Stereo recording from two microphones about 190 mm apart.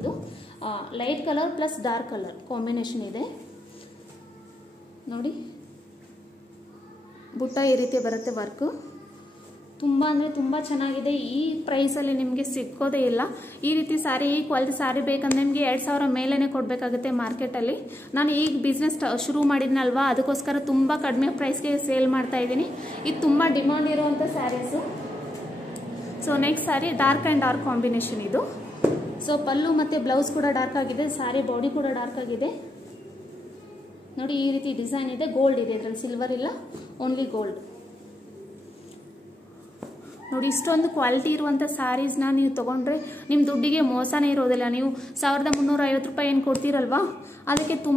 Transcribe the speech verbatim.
Light colour plus dark colour combination ಇದೆ ನೋಡಿ. ಬುಟ್ಟ ಈ ರೀತಿ ಬರುತ್ತೆ ವರ್ಕ್. ತುಂಬ ಅಂದರೆ ತುಂಬ ಚೆನ್ನಾಗಿದೆ. ಈ ಪ್ರೈಸಲ್ಲಿ ನಿಮಗೆ ಸಿಕ್ಕೋದೇ ಇಲ್ಲ. ಈ ರೀತಿ ಸಾರಿ ಈ ಕ್ವಾಲಿಟಿ ಸಾರಿ ಬೇಕಂದ್ರೆ ನಿಮಗೆ ಎರಡು ಸಾವಿರ ಮೇಲೇ ಕೊಡಬೇಕಾಗುತ್ತೆ ಮಾರ್ಕೆಟಲ್ಲಿ. ನಾನು ಈಗ ಬಿಸ್ನೆಸ್ ಶುರು ಮಾಡಿದ್ನಲ್ವಾ, ಅದಕ್ಕೋಸ್ಕರ ತುಂಬ ಕಡಿಮೆ ಪ್ರೈಸ್ಗೆ ಸೇಲ್ ಮಾಡ್ತಾ ಇದ್ದೀನಿ. ಇದು ತುಂಬ ಡಿಮಾಂಡ್ ಇರುವಂಥ saris. So next sari dark and dark combination ಇದು. ಸೊ ಪಲ್ಲು ಮತ್ತು ಬ್ಲೌಸ್ ಕೂಡ ಡಾರ್ಕ್ ಆಗಿದೆ, ಸ್ಯಾರಿ ಬಾಡಿ ಕೂಡ ಡಾರ್ಕ್ ಆಗಿದೆ ನೋಡಿ. ಈ ರೀತಿ ಡಿಸೈನ್ ಇದೆ, ಗೋಲ್ಡ್ ಇದೆ ಇದರಲ್ಲಿ, ಸಿಲ್ವರ್ ಇಲ್ಲ, ಓನ್ಲಿ ಗೋಲ್ಡ್ ನೋಡಿ. ಇಷ್ಟೊಂದು ಕ್ವಾಲಿಟಿ ಇರುವಂಥ ಸ್ಯಾರೀಸ್ನ ನೀವು ತೊಗೊಂಡ್ರೆ ನಿಮ್ಮ ದುಡ್ಡಿಗೆ ಮೋಸನೇ ಇರೋದಿಲ್ಲ. ನೀವು ಸಾವಿರದ ಮುನ್ನೂರ ಐವತ್ತು ರೂಪಾಯಿ ಏನು ಕೊಡ್ತೀರಲ್ವಾ, ಅದಕ್ಕೆ ತುಂಬ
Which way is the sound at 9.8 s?
30° left (ahead or behind).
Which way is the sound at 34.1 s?
25° left (ahead or behind).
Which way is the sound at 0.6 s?
30° left (ahead or behind).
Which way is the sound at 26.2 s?
10° left (ahead or behind).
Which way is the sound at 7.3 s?
15° left (ahead or behind).